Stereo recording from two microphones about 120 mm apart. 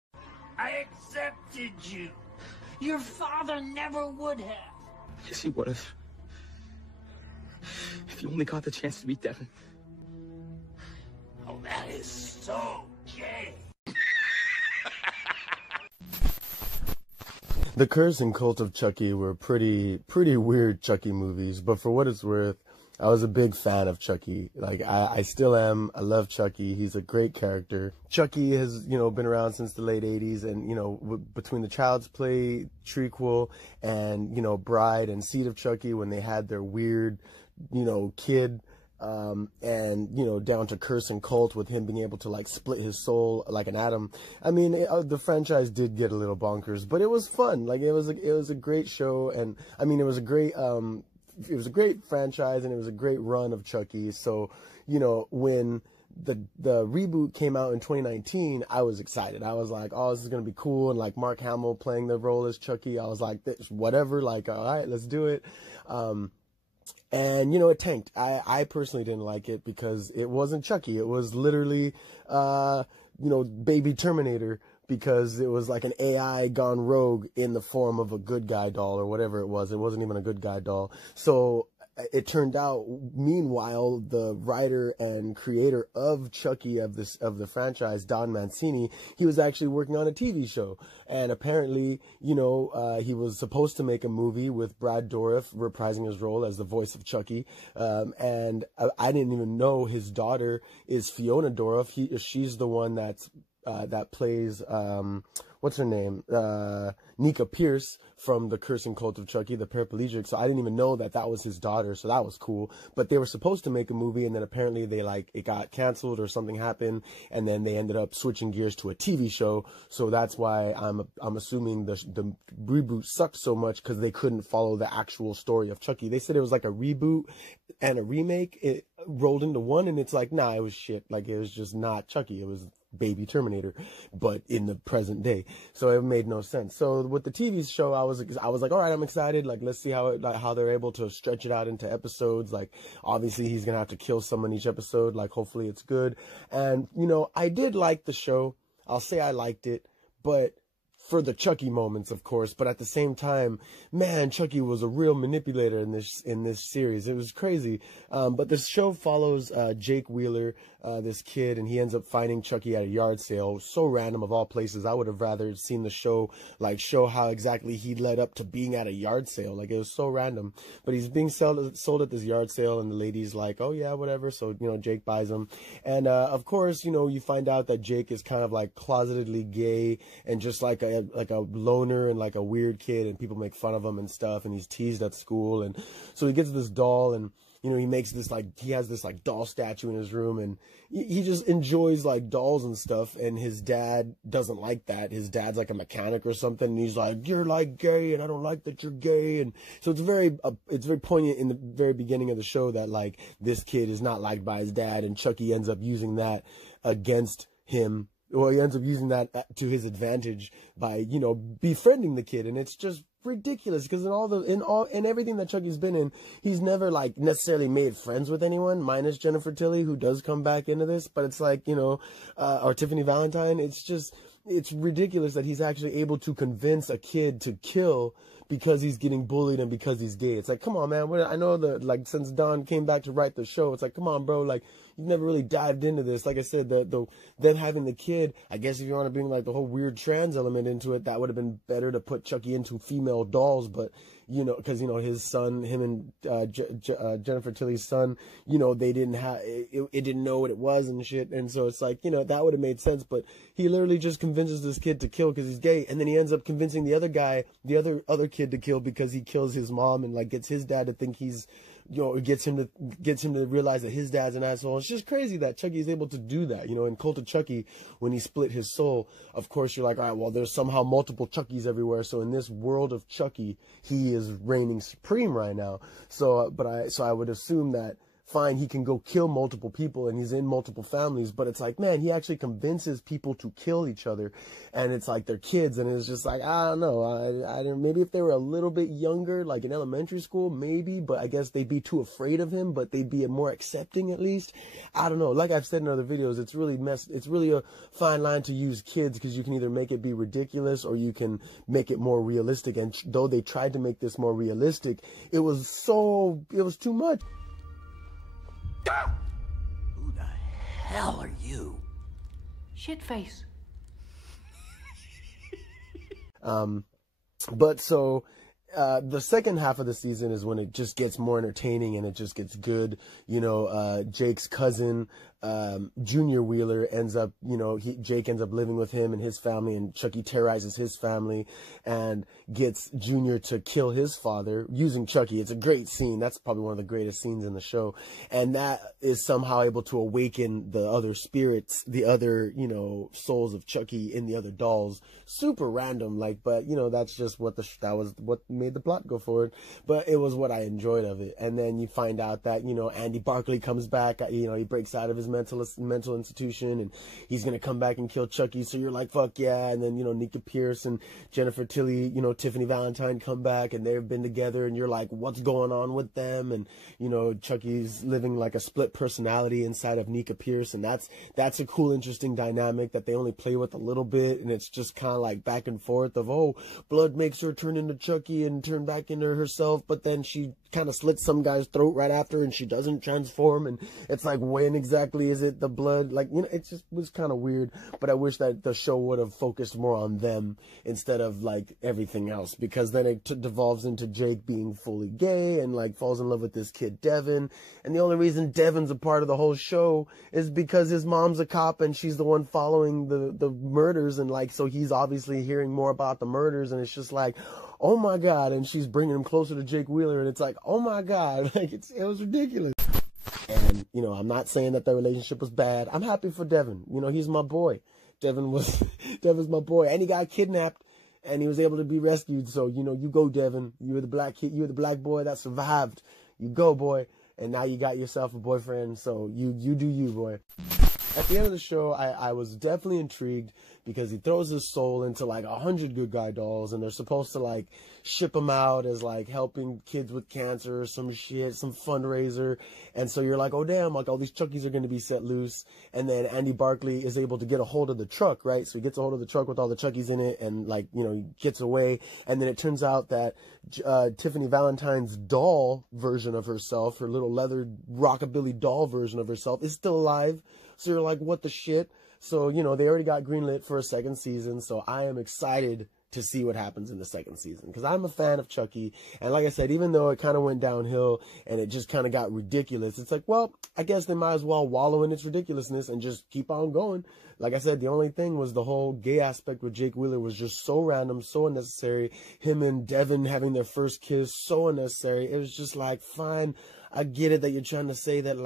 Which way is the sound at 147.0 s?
35° right (ahead or behind).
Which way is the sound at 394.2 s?
35° right (ahead or behind).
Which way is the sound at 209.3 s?
60° right (ahead or behind).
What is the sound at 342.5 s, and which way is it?
Speech, 80° right.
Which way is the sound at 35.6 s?
25° right (ahead or behind).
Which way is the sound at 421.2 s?
55° right (ahead or behind).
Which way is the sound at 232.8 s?
50° right (ahead or behind).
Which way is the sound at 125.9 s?
65° right (ahead or behind).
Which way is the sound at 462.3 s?
45° right (ahead or behind).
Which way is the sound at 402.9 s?
15° right (ahead or behind).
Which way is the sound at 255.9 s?
65° right (ahead or behind).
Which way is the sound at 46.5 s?
30° right (ahead or behind).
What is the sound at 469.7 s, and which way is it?
Speech, 35° right (ahead or behind).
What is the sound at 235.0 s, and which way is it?
Speech, 65° right (ahead or behind).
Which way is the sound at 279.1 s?
35° right (ahead or behind).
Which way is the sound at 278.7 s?
30° right (ahead or behind).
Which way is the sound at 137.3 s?
45° right (ahead or behind).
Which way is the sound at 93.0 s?
50° right (ahead or behind).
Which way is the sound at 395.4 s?
35° right (ahead or behind).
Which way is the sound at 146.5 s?
45° right (ahead or behind).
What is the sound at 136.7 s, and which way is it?
Speech, 35° right (ahead or behind).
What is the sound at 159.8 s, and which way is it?
Speech, 75° right (ahead or behind).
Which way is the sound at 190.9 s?
65° right (ahead or behind).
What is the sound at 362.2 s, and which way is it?
Speech, 55° right (ahead or behind).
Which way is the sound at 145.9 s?
35° right (ahead or behind).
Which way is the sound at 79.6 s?
45° right (ahead or behind).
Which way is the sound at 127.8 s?
85° right.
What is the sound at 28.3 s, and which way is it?
Speech, 35° right (ahead or behind).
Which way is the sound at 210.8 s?
65° right (ahead or behind).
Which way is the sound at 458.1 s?
60° right (ahead or behind).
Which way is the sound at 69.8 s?
50° right (ahead or behind).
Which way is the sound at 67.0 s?
50° right (ahead or behind).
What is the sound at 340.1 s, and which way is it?
Speech, 70° right (ahead or behind).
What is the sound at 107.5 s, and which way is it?
Speech, 45° right (ahead or behind).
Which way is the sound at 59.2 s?
55° right (ahead or behind).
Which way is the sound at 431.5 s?
50° right (ahead or behind).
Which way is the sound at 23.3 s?
40° right (ahead or behind).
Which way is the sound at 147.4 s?
45° right (ahead or behind).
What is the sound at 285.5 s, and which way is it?
A man's voice, 55° right (ahead or behind).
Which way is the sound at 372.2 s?
75° right (ahead or behind).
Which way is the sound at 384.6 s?
55° right (ahead or behind).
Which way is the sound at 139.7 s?
55° right (ahead or behind).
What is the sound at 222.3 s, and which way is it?
Speech, 70° right (ahead or behind).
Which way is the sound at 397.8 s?
20° right (ahead or behind).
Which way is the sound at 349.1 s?
50° right (ahead or behind).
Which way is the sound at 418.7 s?
65° right (ahead or behind).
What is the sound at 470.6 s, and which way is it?
Speech, 50° right (ahead or behind).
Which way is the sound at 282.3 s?
40° right (ahead or behind).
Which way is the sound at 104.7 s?
40° right (ahead or behind).